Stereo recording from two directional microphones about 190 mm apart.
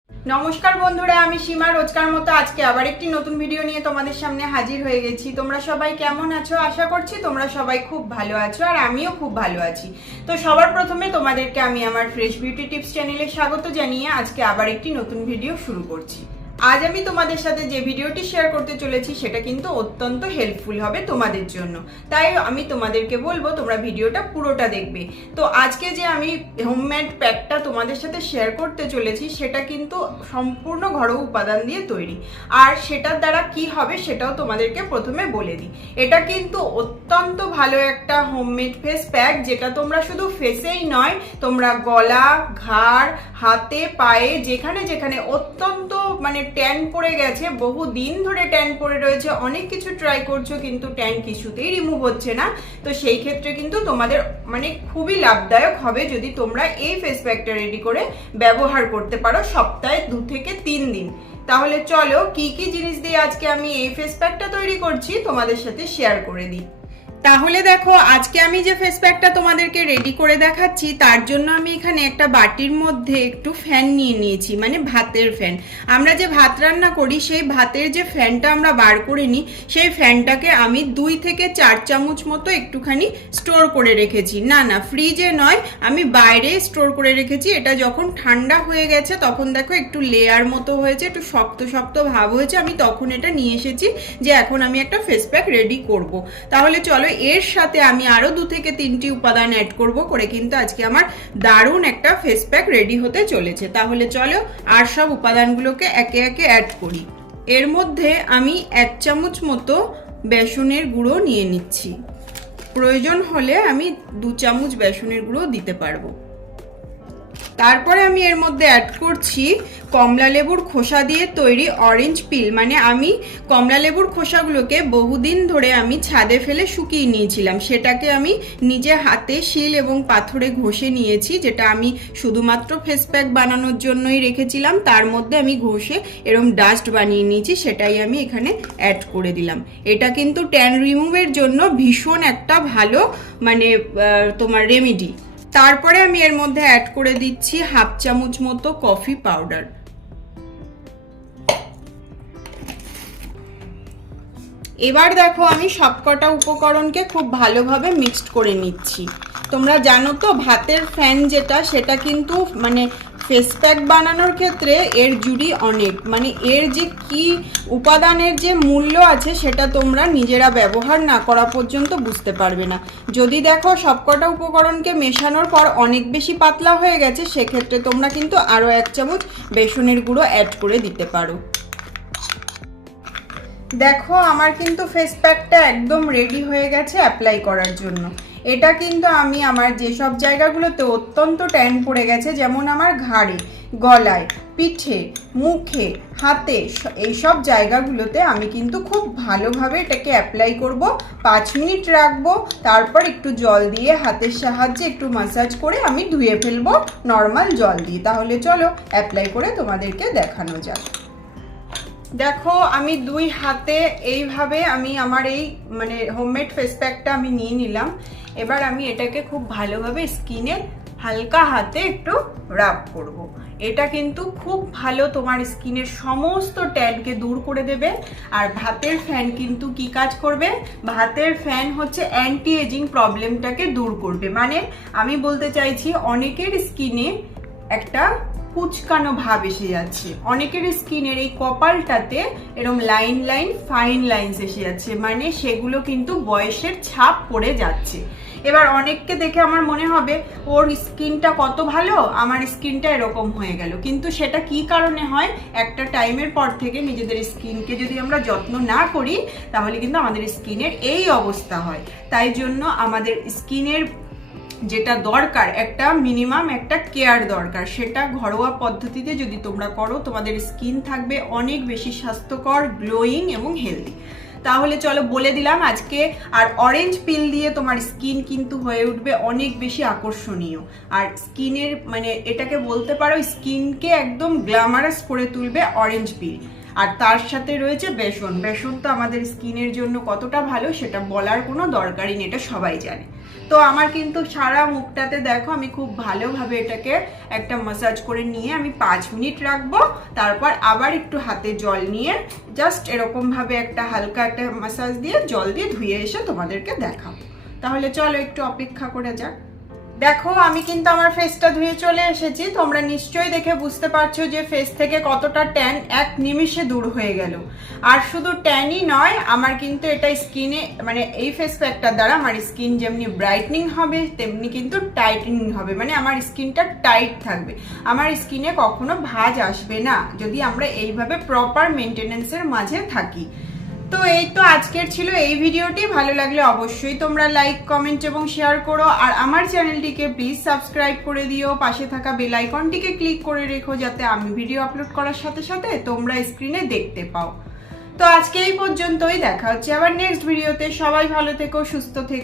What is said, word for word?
नमस्कार बंधुरा आमी सीमा रोजकार मतो आज के आबार एकटी नतून भिडियो निये तोमादेर सामने हाजिर हये गेছি। तोमरा सबाई केमन आछो आशा करछि तोमरा सबाई खूब भालो आछो और आमिও खूब भालो आछि। तो सबार प्रथमे तोमादेरके आमी आमार फ्रेश बिউটি टिप्स चैनेले स्वागत जानिয়ে आजके आबार एकटी नतून भिडियो शुरू करछि। आज आमी तोमादेर साथे जे भिडियोटी शेयर करते चलेछि सेटा किन्तु अत्यंत हेल्पफुल होबे तोमादेर जोन्नो, ताई आमी तोमादेरके बोलबो तोमरा भिडियोटा पुरोटा देखबे। तो आजके जे आमी होममेड पैकटा तोमादेर साथे शेयर करते चलेछि सेटा किन्तु सम्पूर्ण घरोया उपादान दिये तैरी और सेटार द्वारा कि होबे सेटाओ तोमादेरके प्रथमे बोले दिई। एटा किन्तु अत्यंत भालो एकटा होममेड फेस पैक जेटा तोमरा शुधु फेसेई नय तोमरा गला घाड़ हाथे पाये जेखाने जेखाने अत्यंत माने टैन पड़े गेছে বহু दिन धरे टैन पड़े रयेছে अनेक किछु ट्राई करছো किन्तु टैन किछुतेই रिमुव হচ্ছে না। तो সেই ক্ষেত্রে কিন্তু তোমাদের মানে খুবই লাভদায়ক হবে যদি তোমরা এই ফেস প্যাকটা রেডি করে ব্যবহার করতে পারো সপ্তাহে দুই থেকে তিন দিন। তাহলে চলো কি কি জিনিস দিয়ে আজকে আমি এই ফেস প্যাকটা তৈরি করছি তোমাদের সাথে শেয়ার করে দিই। তাহলে দেখো আজকে আমি যে ফেস প্যাকটা তোমাদেরকে রেডি করে দেখাচ্ছি তার জন্য আমি এখানে একটা বাটির মধ্যে একটু ফ্যান নিয়ে নিয়েছি, মানে ভাতের ফ্যান। আমরা যে ভাত রান্না করি সেই ভাতের যে ফ্যানটা আমরা বার করে নিই সেই ফ্যানটাকে আমি দুই থেকে চার চামচ মতো একটুখানি স্টোর করে রেখেছি। না না ফ্রিজে নয়, আমি বাইরে স্টোর করে রেখেছি। এটা যখন ঠান্ডা হয়ে গেছে তখন দেখো একটু লেয়ার মতো হয়েছে, একটু শক্ত শক্ত ভাব হয়েছে, আমি তখন এটা নিয়ে এসেছি যে এখন আমি একটা ফেস প্যাক রেডি করব। তাহলে চলো এর সাথে আমি আরো দু থেকে তিনটি উপাদান অ্যাড করব করে কিন্তু আজকে আমার দারুণ একটা ফেস প্যাক রেডি হতে চলেছে। তাহলে চলো আর সব উপাদানগুলোকে একে একে অ্যাড করি। এর মধ্যে আমি এক চামচ মতো বেসনের গুঁড়ো নিয়ে নিচ্ছি, প্রয়োজন হলে আমি দু চামচ বেসনের গুঁড়ো দিতে পারবো। তারপরে আমি এর মধ্যে অ্যাড করছি কমলা লেবুর খোসা দিয়ে তৈরি অরেঞ্জ পিল। মানে আমি কমলা লেবুর খোসাগুলোকে বহুদিন ধরে আমি ছাদে ফেলে শুকিয়ে নিয়েছিলাম, সেটাকে আমি নিজে হাতে শিল এবং পাথরে ঘষে নিয়েছি, যেটা আমি শুধুমাত্র ফেস প্যাক বানানোর জন্যই রেখেছিলাম। তার মধ্যে আমি ঘষে এরকম ডাস্ট বানিয়ে নিয়েছি, সেটাই আমি এখানে অ্যাড করে দিলাম। এটা কিন্তু ট্যান রিমুভের জন্য ভীষণ একটা ভালো মানে তোমার রেমেডি। তারপরে আমি এর মধ্যে অ্যাড করে দিচ্ছি হাফ চামচ মতো কফি পাউডার। এবার দেখো আমি সবকটা উপকরণকে খুব ভালোভাবে মিক্সড করে নিচ্ছি। তোমরা জানো তো ভাতের ফ্যান যেটা সেটা কিন্তু মানে ফেস প্যাক বানানোর ক্ষেত্রে এর জুড়ি অনেক, মানে এর যে কি উপাদানের যে মূল্য আছে সেটা তোমরা নিজেরা ব্যবহার না করা পর্যন্ত বুঝতে পারবে না। যদি দেখো সবকটা উপকরণকে মেশানোর পর অনেক বেশি পাতলা হয়ে গেছে সেক্ষেত্রে তোমরা কিন্তু আরও এক চামচ বেসনের গুঁড়ো অ্যাড করে দিতে পারো। দেখো আমার কিন্তু ফেস প্যাকটা একদম রেডি হয়ে গেছে অ্যাপ্লাই করার জন্য। এটা কিন্তু আমি আমার যেসব জায়গাগুলোতে অত্যন্ত ট্যান পড়ে গেছে, যেমন আমার ঘাড়ে, গলায়, পিঠে, মুখে, হাতে, এইসব জায়গাগুলোতে আমি কিন্তু খুব ভালোভাবে এটাকে অ্যাপ্লাই করব। পাঁচ মিনিট রাখবো, তারপর একটু জল দিয়ে হাতের সাহায্যে একটু ম্যাসাজ করে আমি ধুয়ে ফেলবো নর্মাল জল দিয়ে। তাহলে চলো অ্যাপ্লাই করে তোমাদেরকে দেখানো যাক। দেখো আমি দুই হাতে এইভাবে আমি আমার এই মানে হোমমেড ফেস প্যাকটা আমি নিয়ে নিলাম। এবার আমি এটাকে খুব ভালোভাবে স্কিনে হালকা হাতে একটু রাব করব। এটা কিন্তু খুব ভালো তোমার স্কিনের সমস্ত ট্যানকে দূর করে দেবে। আর ভাতের ফ্যান কিন্তু কি কাজ করবে? ভাতের ফ্যান হচ্ছে অ্যান্টি এজিং প্রবলেমটাকে দূর করবে। মানে আমি বলতে চাইছি অনেকের স্কিনে একটা কুচকানো ভাব এসে যাচ্ছে, অনেকের স্কিনের এই কপালটাতে এরকম লাইন লাইন ফাইন লাইনস এসে যাচ্ছে, মানে সেগুলো কিন্তু বয়সের ছাপ পড়ে যাচ্ছে। এবার অনেককে দেখে আমার মনে হবে ওর স্কিনটা কত ভালো, আমার স্কিনটা এরকম হয়ে গেল। কিন্তু সেটা কি কারণে হয়? একটা টাইমের পর থেকে নিজেদের স্কিনকে যদি আমরা যত্ন না করি তাহলে কিন্তু আমাদের স্কিনের এই অবস্থা হয়। তাই জন্য আমাদের স্কিনের যেটা দরকার, একটা মিনিমাম একটা কেয়ার দরকার, সেটা ঘরোয়া পদ্ধতিতে যদি তোমরা করো তোমাদের স্কিন থাকবে অনেক বেশি স্বাস্থ্যকর, গ্লোয়িং এবং হেলদি। তাহলে চলো বলে দিলাম আজকে। আর অরেঞ্জ পিল দিয়ে তোমার স্কিন কিন্তু হয়ে উঠবে অনেক বেশি আকর্ষণীয়। আর স্কিনের মানে এটাকে বলতে পারো স্কিনকে একদম গ্ল্যামারাস করে তুলবে অরেঞ্জ পিল। আর তার সাথে রয়েছে বেসন। বেসন তো আমাদের স্কিনের জন্য কতটা ভালো সেটা বলার কোনো দরকারই নেই, এটা সবাই জানে। তো আমার কিন্তু সারা মুখটাতে দেখো আমি খুব ভালোভাবে এটাকে একটা ম্যাসাজ করে নিয়ে আমি পাঁচ মিনিট রাখবো। তারপর আবার একটু হাতে জল নিয়ে জাস্ট এরকম ভাবে একটা হালকা একটা ম্যাসাজ দিয়ে জল দিয়ে ধুয়ে এসে তোমাদেরকে দেখাবো। তাহলে চলো একটু অপেক্ষা করে যাক। দেখো আমি কিন্তু আমার ফেসটা ধুয়ে চলে এসেছি। তোমরা নিশ্চয়ই দেখে বুঝতে পারছো যে ফেস থেকে কতটা ট্যান এক নিমিষে দূর হয়ে গেল। আর শুধু ট্যানই নয়, আমার কিন্তু এটা স্কিনে মানে এই ফেস প্যাকটার দ্বারা আমার স্কিন যেমনি ব্রাইটনিং হবে তেমনি কিন্তু টাইটেনিং হবে, মানে আমার স্কিনটা টাইট থাকবে, আমার স্কিনে কখনো ভাঁজ আসবে না যদি আমরা এইভাবে প্রপার মেনটেনেন্সের মাঝে থাকি। তো এই তো আজকের ছিল এই ভিডিওটি। ভালো লাগলে অবশ্যই তোমরা লাইক, কমেন্ট এবং শেয়ার করো। আর আমার চ্যানেলটিকে প্লিজ সাবস্ক্রাইব করে দিও। পাশে থাকা বেল আইকনটিকে ক্লিক করে রেখো যাতে আমি ভিডিও আপলোড করার সাথে সাথে তোমরা স্ক্রিনে দেখতে পাও। তো আজকে এই পর্যন্তই, দেখা হচ্ছে আবার নেক্সট ভিডিওতে। সবাই ভালো থেকো, সুস্থ থেকো।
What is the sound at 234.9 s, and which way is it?
A woman's voice, 5° left (ahead or behind).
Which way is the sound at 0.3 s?
5° left (ahead or behind).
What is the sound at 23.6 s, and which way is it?
A woman's voice, 5° left (ahead or behind).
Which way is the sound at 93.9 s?
55° right (ahead or behind).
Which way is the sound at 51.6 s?
10° left (ahead or behind).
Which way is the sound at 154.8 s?
35° right (ahead or behind).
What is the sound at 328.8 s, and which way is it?
A woman's voice, 5° left (ahead or behind).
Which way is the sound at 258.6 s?
5° left (ahead or behind).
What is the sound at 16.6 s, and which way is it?
A woman's voice, 5° left (ahead or behind).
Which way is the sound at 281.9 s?
5° left (ahead or behind).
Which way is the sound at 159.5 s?
30° right (ahead or behind).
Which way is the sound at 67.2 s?
50° right (ahead or behind).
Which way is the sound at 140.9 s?
50° right (ahead or behind).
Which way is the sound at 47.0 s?
5° left (ahead or behind).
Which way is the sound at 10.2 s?
5° left (ahead or behind).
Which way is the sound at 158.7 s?
20° left (ahead or behind).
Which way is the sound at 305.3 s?
5° left (ahead or behind).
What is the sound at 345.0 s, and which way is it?
A woman's voice, 5° left (ahead or behind).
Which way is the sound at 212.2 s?
5° left (ahead or behind).